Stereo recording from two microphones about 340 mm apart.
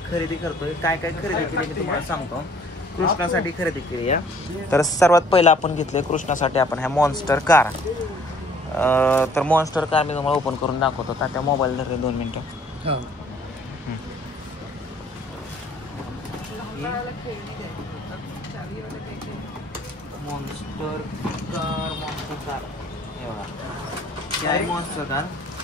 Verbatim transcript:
खरेदी करतोय. काय काय खरेदी केली मी तुम्हाला सांगतो. कृष्णासाठी खरेदी केली आहे. तर सर्वात पहिलं आपण घेतले कृष्णासाठी आपण ह्या मॉन्स्टर कार. तर मॉन्स्टर कार मी तुम्हाला ओपन करून दाखवतो. त्या मोबाईल धरले दोन मिनटं. मॉन्स्टर कार मॉन्स्टर कार हे बघा. Monster car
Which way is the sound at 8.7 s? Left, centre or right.
Centre.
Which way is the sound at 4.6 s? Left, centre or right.
Centre.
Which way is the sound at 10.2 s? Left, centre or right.
Centre.